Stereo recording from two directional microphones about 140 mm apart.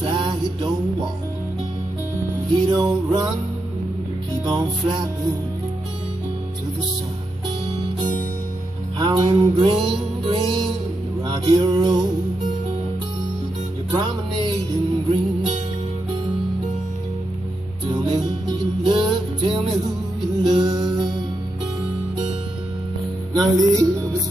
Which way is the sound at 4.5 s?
30° right (ahead or behind).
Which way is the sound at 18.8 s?
35° right (ahead or behind).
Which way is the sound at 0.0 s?
35° right (ahead or behind).